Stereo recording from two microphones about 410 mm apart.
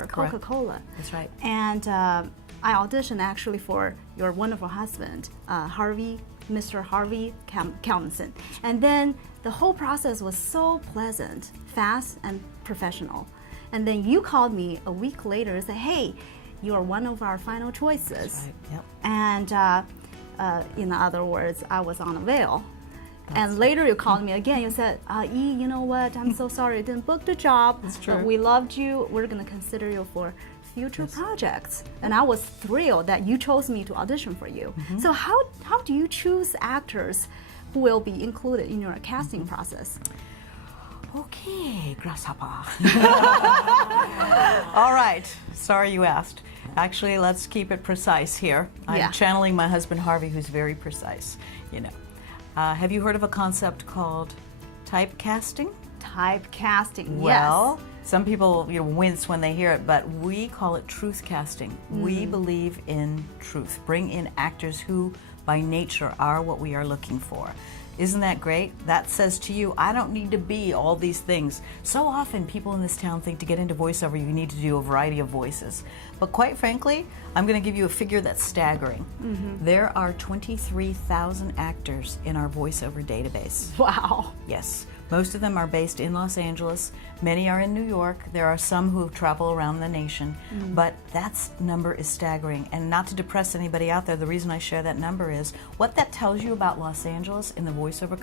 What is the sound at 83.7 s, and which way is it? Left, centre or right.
A woman's voice, right.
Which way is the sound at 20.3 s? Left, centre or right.
Right.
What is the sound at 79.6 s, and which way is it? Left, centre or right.
A woman's voice, left.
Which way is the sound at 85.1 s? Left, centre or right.
Left.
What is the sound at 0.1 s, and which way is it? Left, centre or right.
Speech, right.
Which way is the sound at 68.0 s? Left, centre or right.
Left.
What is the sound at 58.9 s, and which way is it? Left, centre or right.
A woman's voice, left.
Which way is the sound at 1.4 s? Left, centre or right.
Right.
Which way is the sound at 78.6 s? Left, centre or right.
Left.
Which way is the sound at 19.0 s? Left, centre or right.
Right.